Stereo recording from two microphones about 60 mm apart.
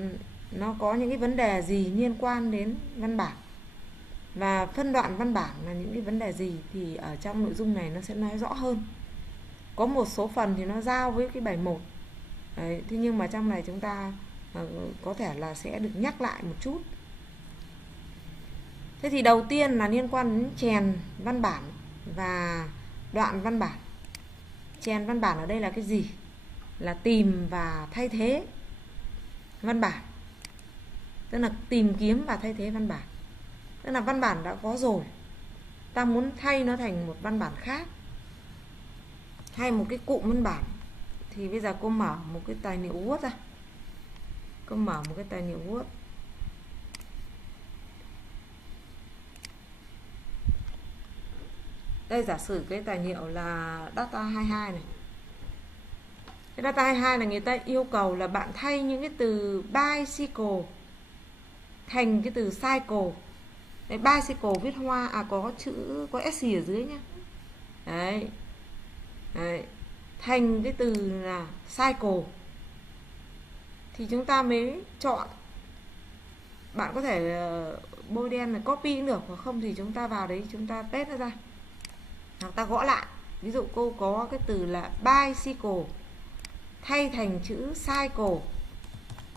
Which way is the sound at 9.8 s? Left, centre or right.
Centre.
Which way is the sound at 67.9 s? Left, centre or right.
Centre.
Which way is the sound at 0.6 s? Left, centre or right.
Centre.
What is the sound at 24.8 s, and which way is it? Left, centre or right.
A woman's voice, centre.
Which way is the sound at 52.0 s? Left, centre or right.
Centre.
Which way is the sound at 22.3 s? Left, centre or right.
Centre.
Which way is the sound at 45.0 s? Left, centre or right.
Centre.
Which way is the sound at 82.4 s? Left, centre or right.
Centre.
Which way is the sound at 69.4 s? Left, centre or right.
Centre.